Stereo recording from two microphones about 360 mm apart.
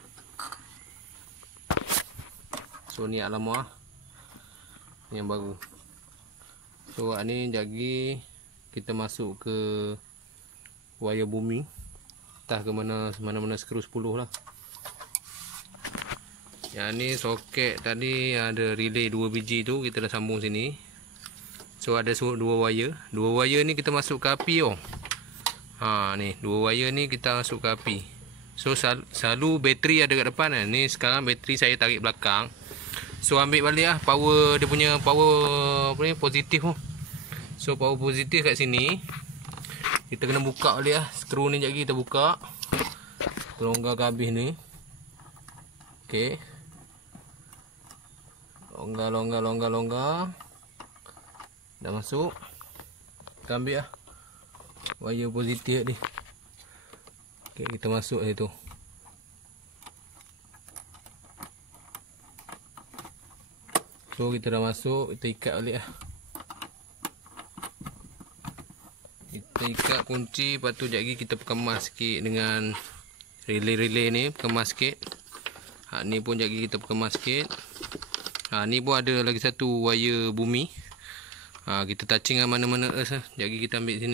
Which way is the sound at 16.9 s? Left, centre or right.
Right.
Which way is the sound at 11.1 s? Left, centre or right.
Right.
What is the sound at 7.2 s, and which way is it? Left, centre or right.
Speech, right.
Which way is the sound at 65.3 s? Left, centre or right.
Right.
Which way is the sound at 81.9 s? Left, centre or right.
Right.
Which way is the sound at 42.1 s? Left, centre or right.
Centre.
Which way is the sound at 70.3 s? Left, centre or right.
Right.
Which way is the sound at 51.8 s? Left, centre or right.
Right.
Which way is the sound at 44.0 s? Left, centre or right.
Right.